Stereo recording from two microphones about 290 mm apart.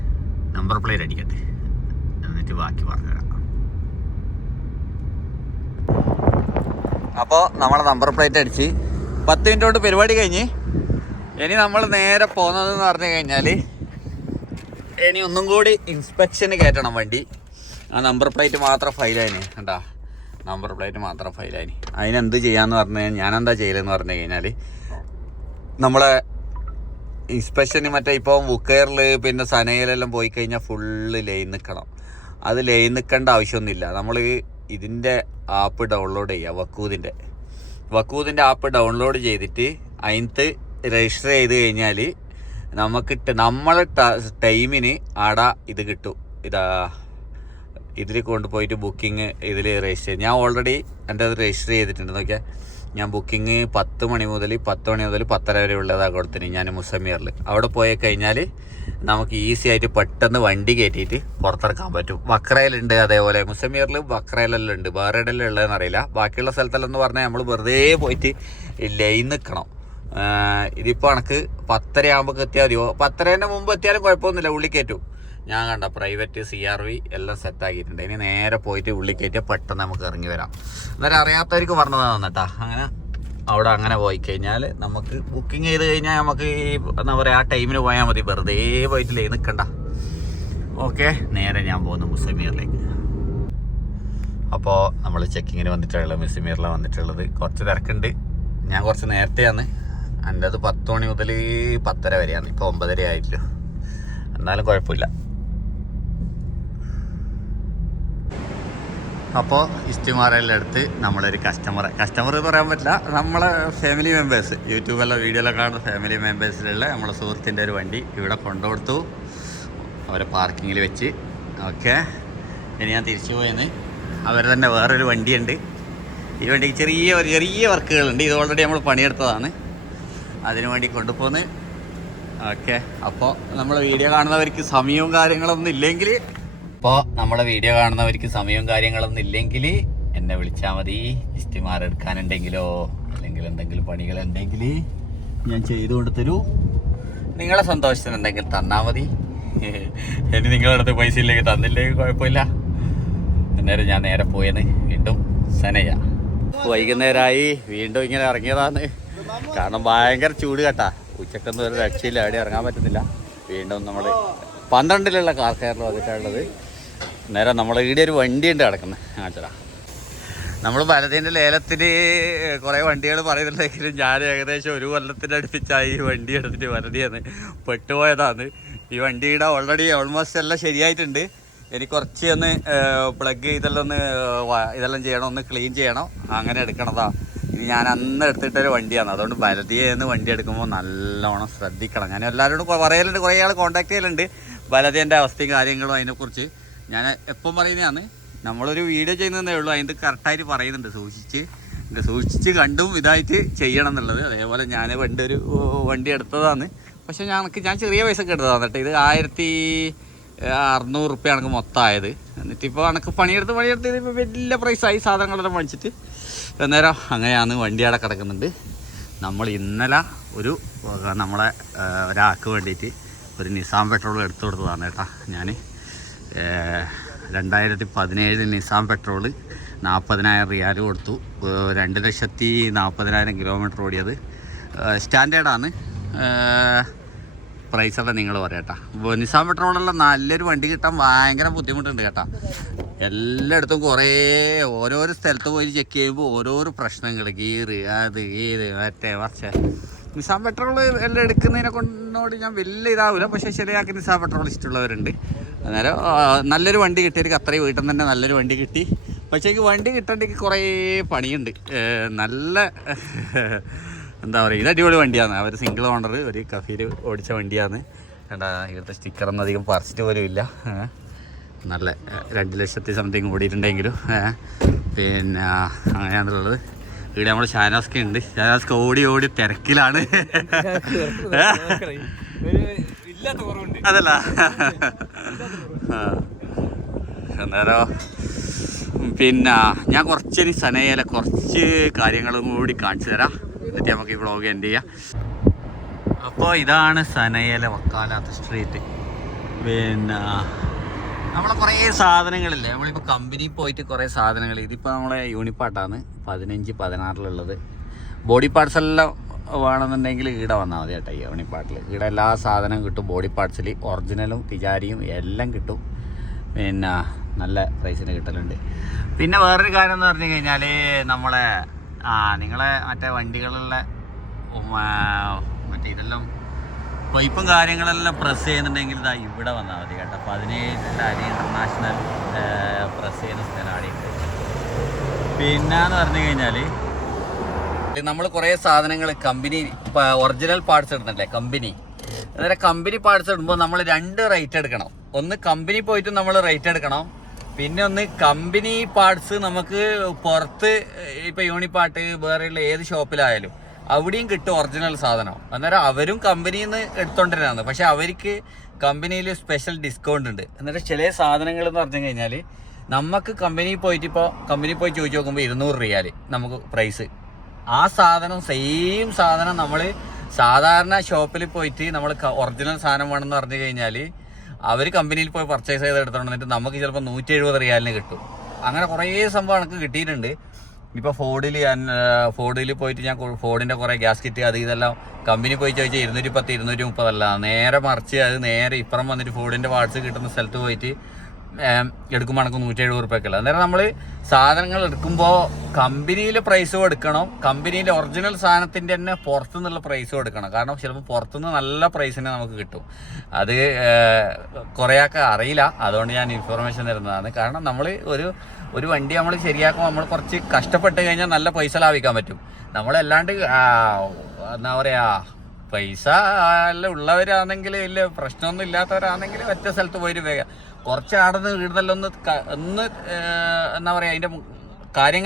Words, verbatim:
Number plate അടിക്കട്ടെ, എന്നിട്ട് ബാക്കി പറഞ്ഞുതരാം. അപ്പോൾ നമ്മളെ നമ്പർ പ്ലേറ്റ് അടിച്ച് പത്ത് മിനിറ്റ് കൊണ്ട് പരിപാടി കഴിഞ്ഞ് ഇനി നമ്മൾ നേരെ പോകുന്നതെന്ന് പറഞ്ഞു കഴിഞ്ഞാൽ ഇനി ഒന്നും കൂടി ഇൻസ്പെക്ഷന് കയറ്റണം വണ്ടി. ആ നമ്പർ പ്ലേറ്റ് മാത്രം ഫൈലായിന് കണ്ടാ, നമ്പർ പ്ലേറ്റ് മാത്രം ഫൈലായിന്. അതിനെന്ത് ചെയ്യാന്ന് പറഞ്ഞു കഴിഞ്ഞാൽ ഞാനെന്താ ചെയ്യലെന്ന് പറഞ്ഞു കഴിഞ്ഞാൽ നമ്മളെ ഇൻസ്പെക്ഷന് മറ്റേ ഇപ്പോൾ ബുക്കെയറിൽ പിന്നെ സനയിലെല്ലാം പോയി കഴിഞ്ഞാൽ ഫുള്ള് ലൈൻ നിൽക്കണം. അത് ലൈൻ നിൽക്കേണ്ട ആവശ്യമൊന്നുമില്ല. നമ്മൾ ഇതിൻ്റെ ആപ്പ് ഡൗൺലോഡ് ചെയ്യുക, വക്കൂതിൻ്റെ വക്കൂതിൻ്റെ ആപ്പ് ഡൗൺലോഡ് ചെയ്തിട്ട് അതിനകത്ത് രജിസ്റ്റർ ചെയ്ത് കഴിഞ്ഞാൽ നമുക്ക് നമ്മളെ ടൈമിന് ആടാ ഇത് കിട്ടും. ഇതാ ഇതിൽ കൊണ്ടുപോയിട്ട് ബുക്കിംഗ് ഇതിൽ രജിസ്റ്റർ ചെയ്ത് ഞാൻ ഓൾറെഡി എൻ്റെ അത് രജിസ്റ്റർ ചെയ്തിട്ടുണ്ട്. നോക്കിയാൽ ഞാൻ ബുക്കിംഗ് പത്ത് മണി മുതൽ പത്ത് മണി മുതൽ പത്തര വരെ ഉള്ളതാണ് കൊടുത്തിന് ഞാൻ മുസമ്മിയറിൽ. അവിടെ പോയി കഴിഞ്ഞാൽ നമുക്ക് ഈസി ആയിട്ട് പെട്ടെന്ന് വണ്ടി കയറ്റിയിട്ട് പുറത്തിറക്കാൻ പറ്റും. വക്രയിലുണ്ട്, അതേപോലെ മുസമ്മിയറിൽ വക്രയിലെല്ലാം ഉണ്ട്, വേറെ ഇടയിലും ഉള്ളതെന്ന് അറിയില്ല. ബാക്കിയുള്ള സ്ഥലത്തെല്ലാം എന്ന് പറഞ്ഞാൽ നമ്മൾ വെറുതെ പോയിട്ട് ലൈൻ നിൽക്കണം. ഇതിപ്പോൾ കണക്ക് പത്തര ആകുമ്പോൾ എത്തിയാൽ മതിയോ, പത്തരേൻ്റെ മുമ്പ് എത്തിയാലും കുഴപ്പമൊന്നുമില്ല, ഉള്ളി കയറ്റും. ഞാൻ കണ്ട പ്രൈവറ്റ് സി ആർ വി എല്ലാം സെറ്റാക്കിയിട്ടുണ്ട്. ഇനി നേരെ പോയിട്ട് ഉള്ളി കയറ്റിയാൽ പെട്ടെന്ന് നമുക്ക് ഇറങ്ങി വരാം. അന്നേരം അറിയാത്തവർക്ക് പറഞ്ഞതാണ് എന്നിട്ടാ. അങ്ങനെ അവിടെ അങ്ങനെ പോയി കഴിഞ്ഞാൽ നമുക്ക് ബുക്കിംഗ് ചെയ്ത് കഴിഞ്ഞാൽ നമുക്ക് ഈ എന്താ പറയുക ആ ടൈമിന് പോയാൽ മതി, വെറുതെ പോയിട്ടില്ലേ നിൽക്കണ്ട. ഓക്കെ, നേരെ ഞാൻ പോകുന്നു മുസമ്മിയറിലേക്ക്. അപ്പോൾ നമ്മൾ ചെക്കിങ്ങിന് വന്നിട്ടുള്ളത് മുസമ്മിയറിലാണ് വന്നിട്ടുള്ളത്. കുറച്ച് തിരക്കുണ്ട്. ഞാൻ കുറച്ച് നേരത്തെയാണ്, എൻ്റെ അത് പത്ത് മണി മുതൽ പത്തര വരെയാണ്, ഇപ്പോൾ ഒമ്പതര ആയില്ലോ. എന്നാലും കുഴപ്പമില്ല. അപ്പോൾ ഇസ്തിമാരെല്ലാം എടുത്ത് നമ്മളൊരു കസ്റ്റമർ കസ്റ്റമർ എന്ന് പറയാൻ പറ്റില്ല, നമ്മളെ ഫാമിലി മെമ്പേഴ്സ്, യൂട്യൂബെല്ലാം വീഡിയോയിലൊക്കെ കാണുന്ന ഫാമിലി മെമ്പേഴ്സിലുള്ള നമ്മളെ സുഹൃത്തിൻ്റെ ഒരു വണ്ടി ഇവിടെ കൊണ്ടുകൊടുത്തു, അവരെ പാർക്കിങ്ങിൽ വെച്ച്. ഓക്കെ, ഇനി ഞാൻ തിരിച്ചു പോയെന്ന് അവർ തന്നെ വേറൊരു വണ്ടിയുണ്ട്. ഈ വണ്ടിക്ക് ചെറിയ ചെറിയ വർക്കുകളുണ്ട്. ഇത് ഓൾറെഡി നമ്മൾ പണിയെടുത്തതാണ്, അതിനു വേണ്ടി കൊണ്ടുപോകുന്നത്. ഓക്കെ, അപ്പോൾ നമ്മളെ വീഡിയോ കാണുന്നവർക്ക് സമയവും കാര്യങ്ങളൊന്നും ഇല്ലെങ്കിൽ അപ്പോൾ നമ്മളെ വീഡിയോ കാണുന്നവർക്ക് സമയവും കാര്യങ്ങളൊന്നും ഇല്ലെങ്കിൽ എന്നെ വിളിച്ചാൽ മതി. ഇസ്തിമാർ എടുക്കാനുണ്ടെങ്കിലോ അല്ലെങ്കിൽ എന്തെങ്കിലും പണികളുണ്ടെങ്കിൽ ഞാൻ ചെയ്തു കൊടുത്തരൂ. നിങ്ങളെ സന്തോഷത്തിന് എന്തെങ്കിലും തന്നാൽ മതി. ഇനി നിങ്ങളുടെ അടുത്ത് പൈസ ഇല്ലെങ്കിൽ തന്നില്ലെങ്കിൽ കുഴപ്പമില്ല. അന്നേരം ഞാൻ നേരെ പോയെന്ന് വീണ്ടും സനയ. വൈകുന്നേരമായി വീണ്ടും ഇങ്ങനെ ഇറങ്ങിയതാണ്. കാരണം ഭയങ്കര ചൂട് കേട്ടാ, ഉച്ചക്കൊന്നും ഒരു രക്ഷയില്ല, അവിടെ ഇറങ്ങാൻ പറ്റുന്നില്ല. വീണ്ടും നമ്മൾ പന്ത്രണ്ടിലുള്ള കാർ കെയറിൽ വന്നിട്ടുള്ളത്. നേരെ നമ്മൾ ഇവിടെ ഒരു വണ്ടിയുണ്ട് കിടക്കുന്നത് കാണിച്ചടാ. നമ്മൾ ഭരതീൻ്റെ ലേലത്തിന് കുറേ വണ്ടികൾ പറയുന്നുണ്ടെങ്കിലും ഞാൻ ഏകദേശം ഒരു കൊല്ലത്തിൻ്റെ അടുപ്പിച്ചായി ഈ വണ്ടി എടുത്തിട്ട് ഭരതിയാണ് പെട്ടുപോയതാണ്. ഈ വണ്ടിയുടെ ഓൾറെഡി ഓൾമോസ്റ്റ് എല്ലാം ശരിയായിട്ടുണ്ട്. എനിക്ക് കുറച്ച് ഒന്ന് പ്ലഗ് ഇതെല്ലാം ഒന്ന് ഇതെല്ലാം ചെയ്യണം, ഒന്ന് ക്ലീൻ ചെയ്യണം, അങ്ങനെ എടുക്കണതാ. ഇനി ഞാൻ അന്ന് എടുത്തിട്ടൊരു വണ്ടിയാണ്, അതുകൊണ്ട് ഭരതിയെന്ന് വണ്ടി എടുക്കുമ്പോൾ നല്ലോണം ശ്രദ്ധിക്കണം. ഞാൻ എല്ലാവരോടും പറയലുണ്ട്, കുറേ ആൾ കോൺടാക്ട് ചെയ്യലുണ്ട് ഭരതീൻ്റെ അവസ്ഥയും കാര്യങ്ങളും അതിനെക്കുറിച്ച്. ഞാൻ എപ്പം പറയുന്നതാണ്, നമ്മളൊരു വീഡിയോ ചെയ്യുന്നതേ ഉള്ളൂ, അതിൻ്റെ കറക്റ്റായിട്ട് പറയുന്നുണ്ട് സൂക്ഷിച്ച് സൂക്ഷിച്ച് കണ്ടും ഇതായിട്ട് ചെയ്യണം എന്നുള്ളത്. അതേപോലെ ഞാൻ പണ്ട് ഒരു വണ്ടി എടുത്തതാണ്, പക്ഷേ ഞങ്ങൾക്ക് ഞാൻ ചെറിയ പൈസക്ക് എടുത്തതാണ് കേട്ടോ. ഇത് ആയിരത്തി അറുന്നൂറ് റുപ്യ കണക്ക് മൊത്തമായത്. എന്നിട്ടിപ്പോൾ കണക്ക് പണിയെടുത്ത് പണിയെടുത്ത് ഇതിപ്പോൾ വലിയ പ്രൈസായി സാധനങ്ങളെല്ലാം മേടിച്ചിട്ട്. അന്നേരം അങ്ങനെയാണ് വണ്ടി അവിടെ കിടക്കുന്നുണ്ട്. നമ്മൾ ഇന്നലെ ഒരു നമ്മളെ ഒരാൾക്ക് വേണ്ടിയിട്ട് ഒരു നിസാൻ പെട്രോൾ എടുത്തു കൊടുത്തതാണ് കേട്ടോ ഞാൻ. രണ്ടായിരത്തി പതിനേഴ് നിസാൻ പെട്രോള് നാൽപ്പതിനായിരം റിയാൽ കൊടുത്തു. രണ്ട് ലക്ഷത്തി നാൽപ്പതിനായിരം കിലോമീറ്റർ ഓടിയത്. സ്റ്റാൻഡേർഡാണ്. പ്രൈസൊക്കെ നിങ്ങൾ പറയാം കേട്ടോ. നിസാൻ പെട്രോളെല്ലാം നല്ലൊരു വണ്ടി കിട്ടാൻ ഭയങ്കര ബുദ്ധിമുട്ടുണ്ട് കേട്ടോ. എല്ലായിടത്തും കുറേ ഓരോരോ സ്ഥലത്ത് പോയി ചെക്ക് ചെയ്യുമ്പോൾ ഓരോരോ പ്രശ്നങ്ങൾ, ഗീറ് അത് ഗീറ് മറ്റേ പക്ഷേ നിസാൻ പെട്രോൾ എല്ലാം എടുക്കുന്നതിനെ കൊണ്ടോട് ഞാൻ വലിയ ഇതാവില്ല. പക്ഷേ ശരിയാക്കി നിസാൻ പെട്രോൾ ഇഷ്ടമുള്ളവരുണ്ട്. അന്നേരം നല്ലൊരു വണ്ടി കിട്ടിയവർക്ക് അത്രയും വീട്ടിൽ തന്നെ നല്ലൊരു വണ്ടി കിട്ടി. പക്ഷേ എനിക്ക് വണ്ടി കിട്ടേണ്ടെങ്കിൽ കുറേ പണിയുണ്ട്. നല്ല എന്താ പറയുക, ഇത് അടിപൊളി വണ്ടിയാണ്. അവർ സിംഗിൾ ഓണർ ഒരു കഫീൽ ഓടിച്ച വണ്ടിയാണ്. കണ്ട ഇവിടുത്തെ സ്റ്റിക്കറൊന്നും അധികം പറിച്ചിട്ട് പോലും ഇല്ല. നല്ല രണ്ട് ലക്ഷത്തി സംതിങ് ഓടിയിട്ടുണ്ടെങ്കിലും പിന്നെ അങ്ങനെയാണുള്ളത്. ഇവിടെ നമ്മൾ ഷാനാസ്ക ഉണ്ട്. ഷാനാസ്ക ഓടി ഓടി തിരക്കിലാണ്. അതല്ല അന്നേരം പിന്നെ ഞാൻ കുറച്ചൊരു സനയിലെ കുറച്ച് കാര്യങ്ങളും കൂടി കാണിച്ചു തരാം. എന്നിട്ട് നമുക്ക് ഈ വ്ളോഗ് എൻഡ് ചെയ്യാം. അപ്പോൾ ഇതാണ് സനയിലെ വക്കാലാത്ത സ്ട്രീറ്റ്. പിന്നെ നമ്മളെ കുറേ സാധനങ്ങളില്ലേ, നമ്മളിപ്പോൾ കമ്പനിയിൽ പോയിട്ട് കുറേ സാധനങ്ങൾ, ഇതിപ്പോൾ നമ്മളെ യൂണിപ്പാട്ടാണ് പതിനഞ്ച് പതിനാറിലുള്ളത്. ബോഡി പാർട്സ് എല്ലാം വേണമെന്നുണ്ടെങ്കിൽ ഈടെ വന്നാൽ മതി കേട്ടോ. ഈ യൂണിപ്പാട്ടിൽ ഈടെ എല്ലാ സാധനവും കിട്ടും. ബോഡി പാർട്സിൽ ഒറിജിനലും തിജാരിയും എല്ലാം കിട്ടും. പിന്നെ നല്ല പ്രൈസിന് കിട്ടലുണ്ട്. പിന്നെ വേറൊരു കാര്യം എന്ന് പറഞ്ഞു കഴിഞ്ഞാൽ നമ്മളെ ആ നിങ്ങളെ മറ്റേ വണ്ടികളുള്ള മറ്റേ ഇതെല്ലാം പൈപ്പും കാര്യങ്ങളെല്ലാം പ്രസ് ചെയ്യുന്നുണ്ടെങ്കിൽ ഇതാ ഇവിടെ വന്നാൽ മതി കേട്ടോ. പതിനേഴിൻ്റെ അരി ഇൻ്റർനാഷണൽ പ്രസ് ചെയ്യുന്ന സ്ഥലമാണിത്. പിന്നെന്ന് പറഞ്ഞു കഴിഞ്ഞാൽ നമ്മൾ കുറേ സാധനങ്ങൾ കമ്പനി ഒറിജിനൽ പാർട്സ് ഇടുന്നില്ലേ കമ്പനി, അന്നേരം കമ്പനി പാർട്സ് ഇടുമ്പോൾ നമ്മൾ രണ്ട് റേറ്റ് എടുക്കണം. ഒന്ന് കമ്പനി പോയിട്ട് നമ്മൾ റേറ്റ് എടുക്കണം. പിന്നെ ഒന്ന് കമ്പനി പാർട്സ് നമുക്ക് പുറത്ത് ഇപ്പോൾ യൂണിപ്പാട്ട് വേറെയുള്ള ഏത് ഷോപ്പിലായാലും അവിടെയും കിട്ടും ഒറിജിനൽ സാധനം. അന്നേരം അവരും കമ്പനിയിൽ നിന്ന് എടുത്തോണ്ടിരുന്നതാണ്. പക്ഷെ അവർക്ക് കമ്പനിയിൽ സ്പെഷ്യൽ ഡിസ്കൗണ്ട് ഉണ്ട്. എന്നിട്ട് ചില സാധനങ്ങൾ എന്ന് പറഞ്ഞു കഴിഞ്ഞാൽ നമുക്ക് കമ്പനിയിൽ പോയിട്ട് ഇപ്പോൾ കമ്പനി പോയി ചോദിച്ചു നോക്കുമ്പോൾ ഇരുന്നൂറ് റിയാൽ നമുക്ക് പ്രൈസ്. ആ സാധനം സെയിം സാധനം നമ്മൾ സാധാരണ ഷോപ്പിൽ പോയിട്ട് നമ്മൾ ഒറിജിനൽ സാധനം വേണമെന്ന് പറഞ്ഞു കഴിഞ്ഞാൽ അവർ കമ്പനിയിൽ പോയി പർച്ചേസ് ചെയ്ത് എടുത്തോണ്ടിട്ട് നമുക്ക് ചിലപ്പോൾ നൂറ്റി എഴുപത് റിയാലിന് കിട്ടും. അങ്ങനെ കുറേ സംഭവം എനിക്ക് കിട്ടിയിട്ടുണ്ട്. ഇപ്പോൾ ഫോർഡിൽ ഞാൻ ഫോർഡിൽ പോയിട്ട് ഞാൻ ഫോർഡിൻ്റെ കുറേ ഗ്യാസ് കിറ്റ് അത് ഇതെല്ലാം കമ്പനി പോയി ചോദിച്ചാൽ ഇരുന്നൂറ്റി പത്ത് ഇരുന്നൂറ്റി മുപ്പതല്ല, നേരെ മറിച്ച് അത് നേരെ ഇപ്പുറം വന്നിട്ട് ഫോർഡിൻ്റെ പാർട്സ് കിട്ടുന്ന സ്ഥലത്ത് പോയിട്ട് എടുക്കുമ്പോൾ എനിക്ക് നൂറ്റി എഴുപത് റുപ്യക്കല്ല. അന്നേരം നമ്മൾ സാധനങ്ങൾ എടുക്കുമ്പോൾ കമ്പനിയിലെ പ്രൈസും എടുക്കണം, കമ്പനിയിലെ ഒറിജിനൽ സാധനത്തിൻ്റെ തന്നെ പുറത്തുനിന്നുള്ള പ്രൈസും എടുക്കണം. കാരണം ചിലപ്പോൾ പുറത്തുനിന്ന് നല്ല പ്രൈസിന് നമുക്ക് കിട്ടും. അത് കുറേയൊക്കെ അറിയില്ല, അതുകൊണ്ട് ഞാൻ ഇൻഫർമേഷൻ തരുന്നതാണ്. കാരണം നമ്മൾ ഒരു ഒരു വണ്ടി നമ്മൾ ശരിയാക്കുമ്പോൾ നമ്മൾ കുറച്ച് കഷ്ടപ്പെട്ട് കഴിഞ്ഞാൽ നല്ല പൈസ ലാഭിക്കാൻ പറ്റും. നമ്മളല്ലാണ്ട് എന്താ പറയുക, പൈസ എല്ലാം ഉള്ളവരാണെങ്കിൽ ഇല്ല പ്രശ്നമൊന്നും ഇല്ലാത്തവരാണെങ്കിൽ ഒറ്റ സ്ഥലത്ത് പോയിട്ട് വേഗം കുറച്ച് ആടുന്ന് വീടുന്നല്ലോ ഒന്ന് ഒന്ന് എന്താ പറയുക അതിൻ്റെ കാര്യങ്ങൾ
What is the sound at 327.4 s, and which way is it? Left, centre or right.
Speech, centre.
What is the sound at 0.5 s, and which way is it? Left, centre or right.
Speech, centre.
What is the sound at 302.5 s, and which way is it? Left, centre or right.
Speech, centre.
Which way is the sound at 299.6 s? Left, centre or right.
Centre.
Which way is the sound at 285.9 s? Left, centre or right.
Centre.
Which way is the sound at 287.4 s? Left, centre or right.
Centre.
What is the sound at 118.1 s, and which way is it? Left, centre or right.
A man's voice, centre.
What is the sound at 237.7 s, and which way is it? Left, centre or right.
Speech, centre.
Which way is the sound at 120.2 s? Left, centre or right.
Centre.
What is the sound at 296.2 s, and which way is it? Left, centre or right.
Speech, centre.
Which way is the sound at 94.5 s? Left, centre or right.
Centre.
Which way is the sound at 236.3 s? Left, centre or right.
Centre.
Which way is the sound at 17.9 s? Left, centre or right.
Right.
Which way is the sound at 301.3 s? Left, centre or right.
Centre.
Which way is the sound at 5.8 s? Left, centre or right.
Left.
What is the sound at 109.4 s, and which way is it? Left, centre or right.
Speech, centre.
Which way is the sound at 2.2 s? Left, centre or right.
Centre.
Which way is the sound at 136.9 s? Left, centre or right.
Centre.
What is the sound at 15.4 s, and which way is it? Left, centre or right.
Speech, centre.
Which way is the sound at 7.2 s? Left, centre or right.
Centre.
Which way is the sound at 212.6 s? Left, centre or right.
Centre.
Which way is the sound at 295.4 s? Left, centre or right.
Centre.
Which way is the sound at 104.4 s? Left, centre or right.
Centre.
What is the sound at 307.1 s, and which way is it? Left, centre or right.
Speech, centre.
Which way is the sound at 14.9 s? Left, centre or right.
Centre.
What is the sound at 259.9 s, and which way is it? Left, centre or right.
Speech, centre.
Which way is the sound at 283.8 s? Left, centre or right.
Centre.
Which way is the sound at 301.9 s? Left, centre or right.
Centre.